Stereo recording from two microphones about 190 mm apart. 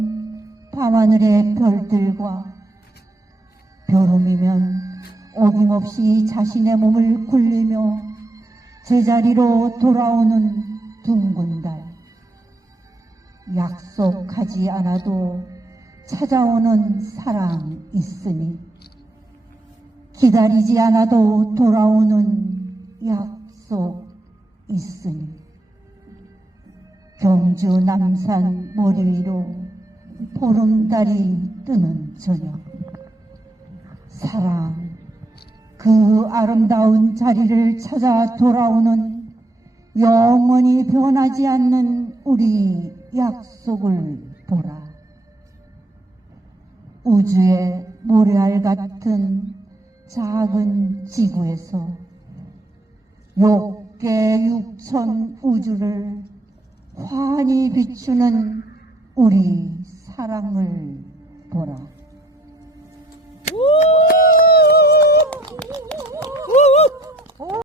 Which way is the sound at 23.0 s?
20° right (ahead or behind).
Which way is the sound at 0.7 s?
15° right (ahead or behind).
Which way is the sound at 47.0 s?
15° right (ahead or behind).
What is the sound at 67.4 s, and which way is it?
Speech, 20° right (ahead or behind).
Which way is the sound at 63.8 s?
45° left (ahead or behind).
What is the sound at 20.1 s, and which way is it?
Speech, 15° right (ahead or behind).